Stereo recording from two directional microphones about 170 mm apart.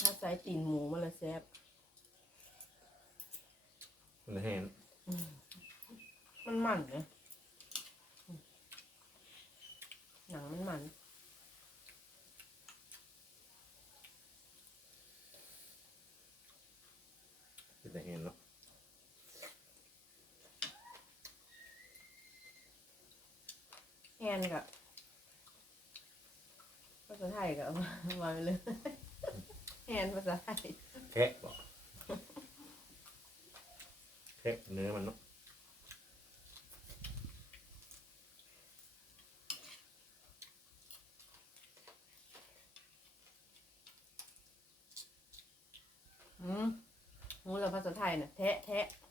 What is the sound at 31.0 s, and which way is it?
Cash register, 15° right (ahead or behind).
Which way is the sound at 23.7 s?
10° left (ahead or behind).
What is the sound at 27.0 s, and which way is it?
Speech, 5° left (ahead or behind).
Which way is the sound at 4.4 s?
10° right (ahead or behind).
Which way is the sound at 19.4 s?
20° right (ahead or behind).